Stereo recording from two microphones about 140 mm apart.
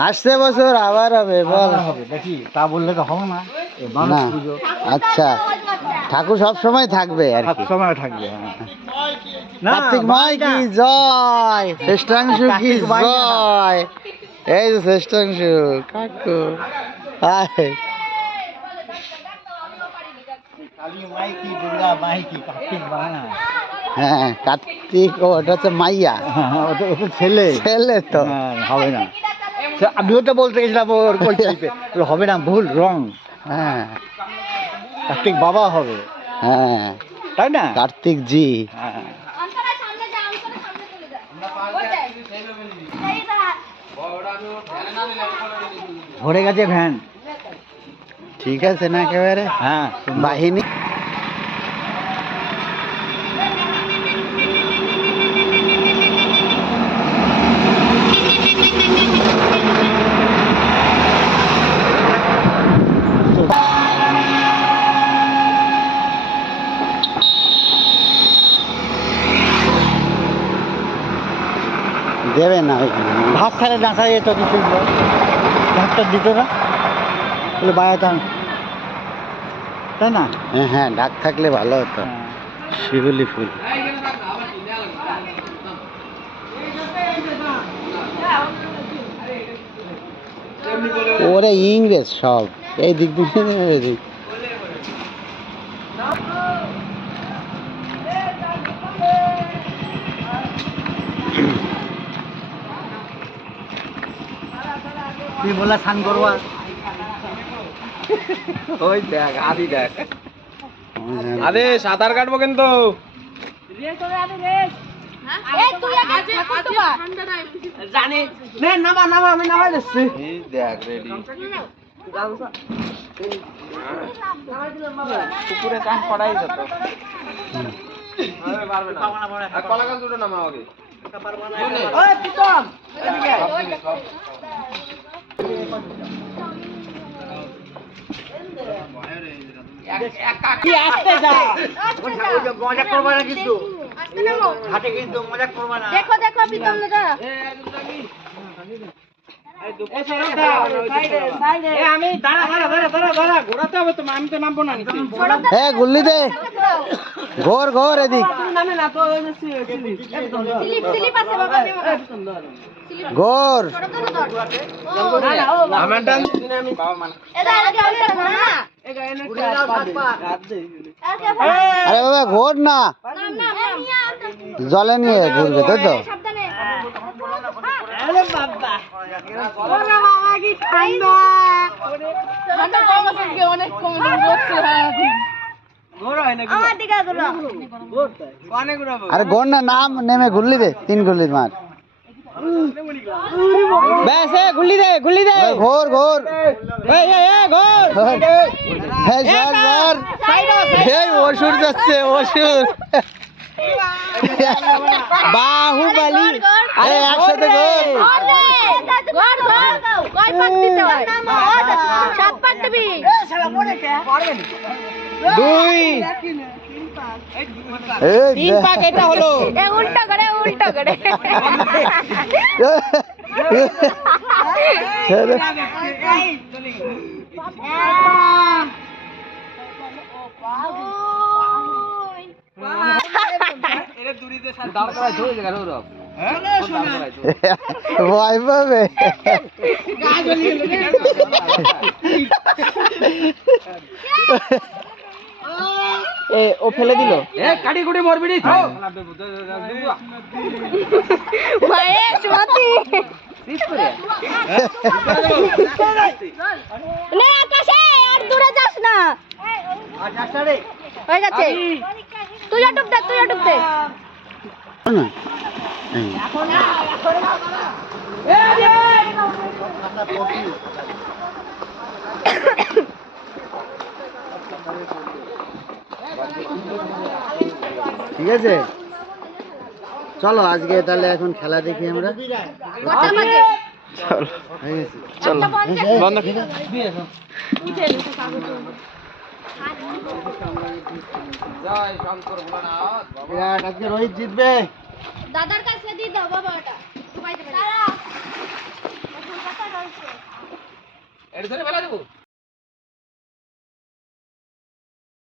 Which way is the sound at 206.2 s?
30° right (ahead or behind).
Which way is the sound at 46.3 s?
15° left (ahead or behind).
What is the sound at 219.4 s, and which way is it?
A woman's voice, 20° right (ahead or behind).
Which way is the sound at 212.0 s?
20° right (ahead or behind).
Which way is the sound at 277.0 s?
30° right (ahead or behind).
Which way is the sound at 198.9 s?
25° left (ahead or behind).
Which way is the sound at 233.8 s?
25° left (ahead or behind).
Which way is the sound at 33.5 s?
25° left (ahead or behind).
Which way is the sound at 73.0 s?
5° right (ahead or behind).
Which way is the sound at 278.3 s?
20° left (ahead or behind).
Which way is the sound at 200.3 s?
75° left (ahead or behind).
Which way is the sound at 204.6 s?
35° right (ahead or behind).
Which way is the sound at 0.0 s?
20° left (ahead or behind).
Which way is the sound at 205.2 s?
30° left (ahead or behind).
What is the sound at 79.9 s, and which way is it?
Speech, 25° left (ahead or behind).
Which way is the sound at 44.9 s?
20° left (ahead or behind).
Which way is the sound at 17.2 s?
25° left (ahead or behind).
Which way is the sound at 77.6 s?
25° left (ahead or behind).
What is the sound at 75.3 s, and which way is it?
Vehicle, 15° right (ahead or behind).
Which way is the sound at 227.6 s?
5° left (ahead or behind).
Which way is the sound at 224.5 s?
15° right (ahead or behind).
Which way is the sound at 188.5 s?
20° left (ahead or behind).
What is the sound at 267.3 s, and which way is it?
Speech, 30° right (ahead or behind).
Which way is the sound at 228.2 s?
30° left (ahead or behind).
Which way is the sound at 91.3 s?
40° left (ahead or behind).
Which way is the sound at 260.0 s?
20° right (ahead or behind).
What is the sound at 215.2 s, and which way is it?
Speech, 25° left (ahead or behind).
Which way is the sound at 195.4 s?
30° left (ahead or behind).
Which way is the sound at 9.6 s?
20° left (ahead or behind).